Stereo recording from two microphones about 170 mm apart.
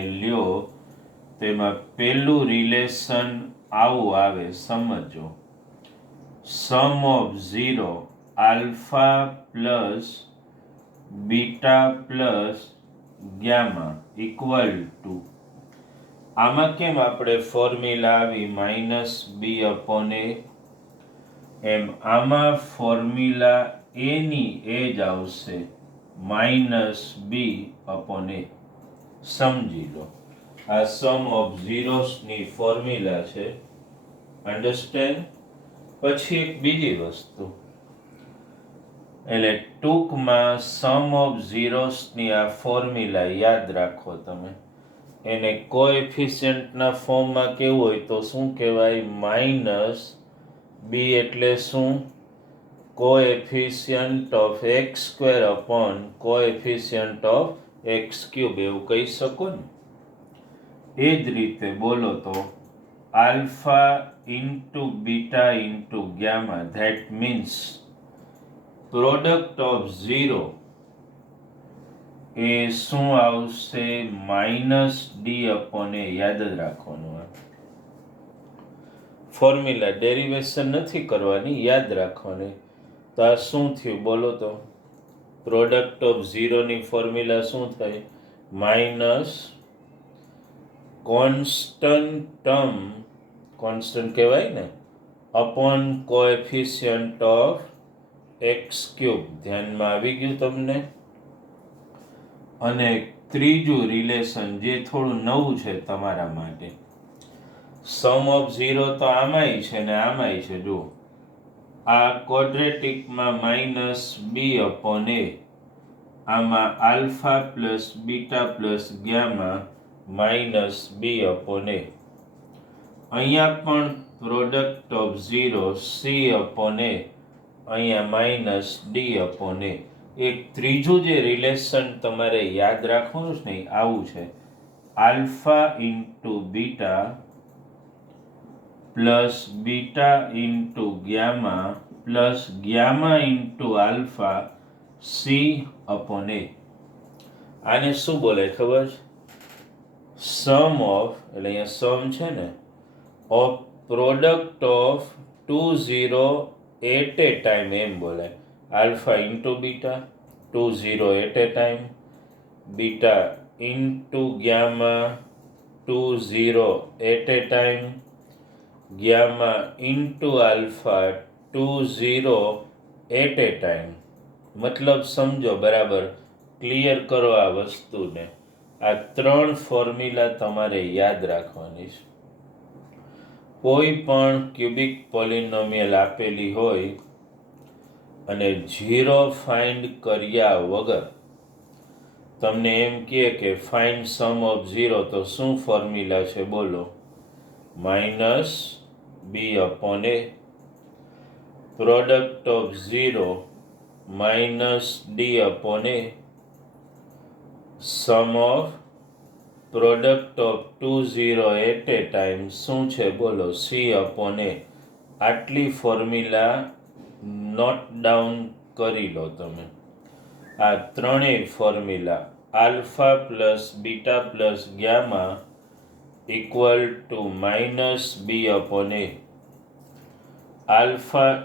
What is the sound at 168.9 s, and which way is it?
Speech, 30° left (ahead or behind).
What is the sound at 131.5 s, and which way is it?
Speech, 35° left (ahead or behind).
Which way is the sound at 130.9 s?
25° left (ahead or behind).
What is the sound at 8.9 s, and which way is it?
Speech, 15° left (ahead or behind).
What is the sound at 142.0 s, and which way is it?
Speech, 5° left (ahead or behind).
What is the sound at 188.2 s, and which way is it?
Speech, 35° left (ahead or behind).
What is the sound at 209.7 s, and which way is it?
Speech, 30° left (ahead or behind).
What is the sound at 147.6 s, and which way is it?
Speech, 35° left (ahead or behind).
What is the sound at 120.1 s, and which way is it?
Speech, 35° left (ahead or behind).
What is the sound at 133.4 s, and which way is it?
Speech, 20° left (ahead or behind).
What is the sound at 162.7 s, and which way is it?
Speech, 30° left (ahead or behind).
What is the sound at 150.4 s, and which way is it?
Speech, 25° left (ahead or behind).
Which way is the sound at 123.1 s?
25° left (ahead or behind).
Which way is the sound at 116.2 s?
20° left (ahead or behind).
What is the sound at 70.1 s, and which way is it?
Speech, 30° left (ahead or behind).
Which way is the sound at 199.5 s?
35° left (ahead or behind).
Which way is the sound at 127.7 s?
25° left (ahead or behind).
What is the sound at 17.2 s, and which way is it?
Speech, 35° left (ahead or behind).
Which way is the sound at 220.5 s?
30° left (ahead or behind).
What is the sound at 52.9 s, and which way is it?
Speech, 20° left (ahead or behind).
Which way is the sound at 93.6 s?
25° left (ahead or behind).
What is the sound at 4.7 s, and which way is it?
Speech, 15° left (ahead or behind).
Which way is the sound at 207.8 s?
30° left (ahead or behind).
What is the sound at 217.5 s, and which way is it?
Speech, 30° left (ahead or behind).